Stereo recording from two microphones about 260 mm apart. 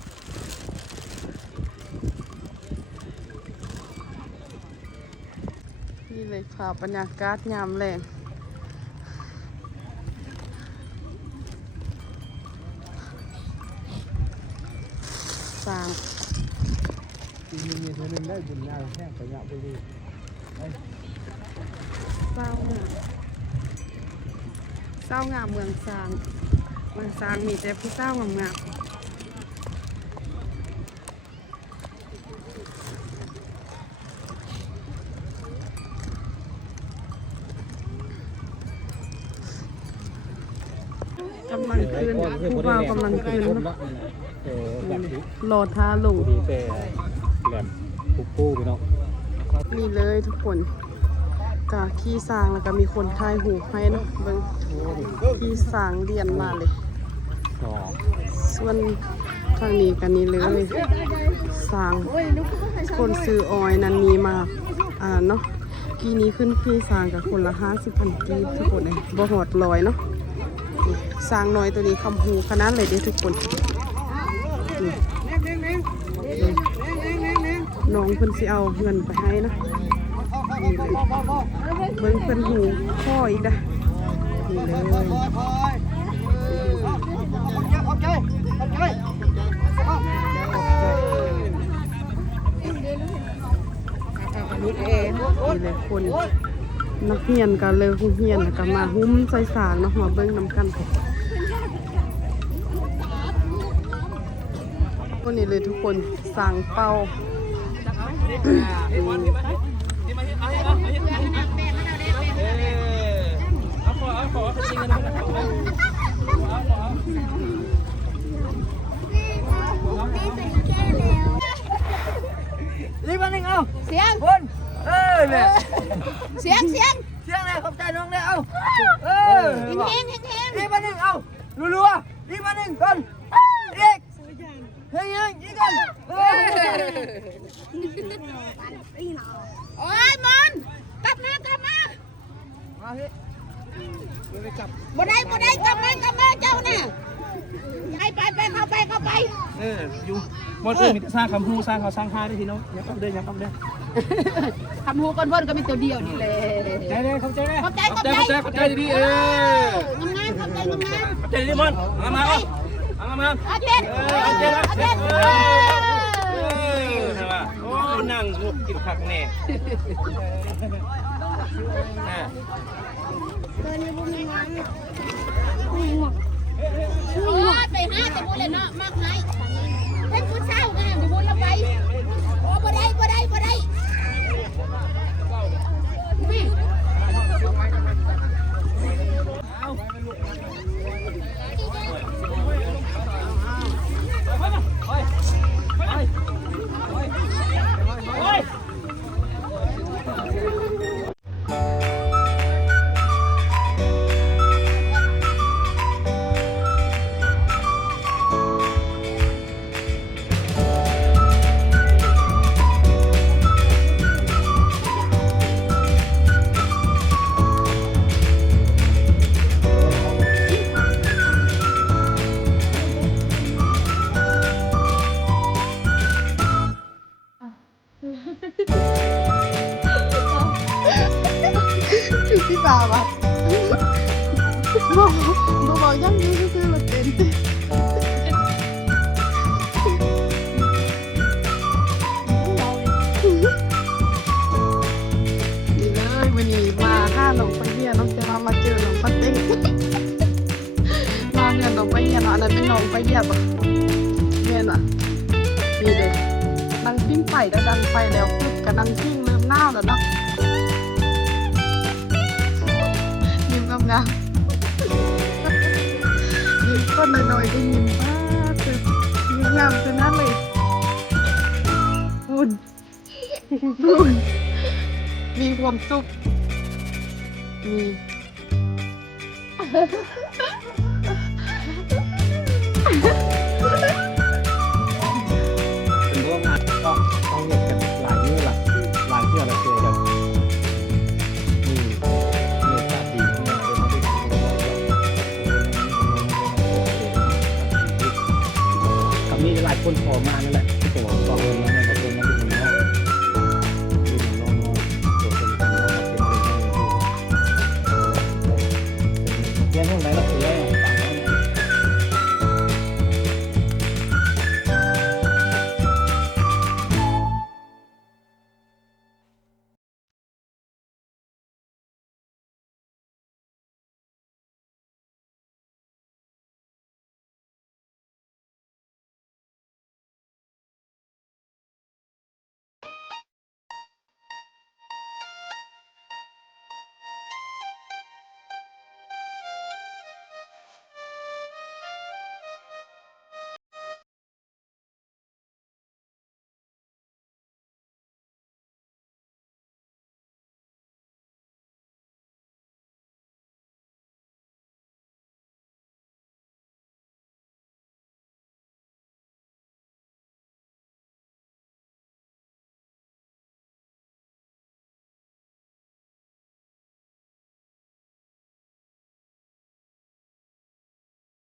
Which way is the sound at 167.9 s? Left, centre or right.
Centre.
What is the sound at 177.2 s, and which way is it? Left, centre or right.
Speech, left.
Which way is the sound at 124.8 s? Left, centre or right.
Centre.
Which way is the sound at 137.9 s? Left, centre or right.
Left.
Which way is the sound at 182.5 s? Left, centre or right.
Left.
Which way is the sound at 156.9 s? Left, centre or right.
Left.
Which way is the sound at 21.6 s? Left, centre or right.
Centre.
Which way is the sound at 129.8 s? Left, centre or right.
Left.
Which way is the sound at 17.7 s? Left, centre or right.
Centre.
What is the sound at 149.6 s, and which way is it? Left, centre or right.
Speech, centre.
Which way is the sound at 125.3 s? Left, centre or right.
Left.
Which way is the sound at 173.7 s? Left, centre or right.
Left.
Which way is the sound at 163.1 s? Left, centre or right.
Centre.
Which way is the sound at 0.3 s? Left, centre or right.
Centre.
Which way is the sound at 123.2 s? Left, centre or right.
Centre.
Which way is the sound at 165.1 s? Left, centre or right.
Centre.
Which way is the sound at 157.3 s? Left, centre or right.
Left.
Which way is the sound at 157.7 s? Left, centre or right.
Centre.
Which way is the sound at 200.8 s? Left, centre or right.
Centre.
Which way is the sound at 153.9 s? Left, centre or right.
Centre.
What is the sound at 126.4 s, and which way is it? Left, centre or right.
Speech, left.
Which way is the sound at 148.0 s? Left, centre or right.
Right.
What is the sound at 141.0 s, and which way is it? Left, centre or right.
Vehicle, left.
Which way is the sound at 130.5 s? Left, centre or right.
Centre.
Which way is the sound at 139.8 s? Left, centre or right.
Left.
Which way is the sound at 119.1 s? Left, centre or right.
Right.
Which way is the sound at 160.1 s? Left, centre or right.
Centre.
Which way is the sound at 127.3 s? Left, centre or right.
Centre.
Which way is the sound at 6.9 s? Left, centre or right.
Centre.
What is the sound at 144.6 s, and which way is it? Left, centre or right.
Speech, left.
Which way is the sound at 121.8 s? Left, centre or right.
Centre.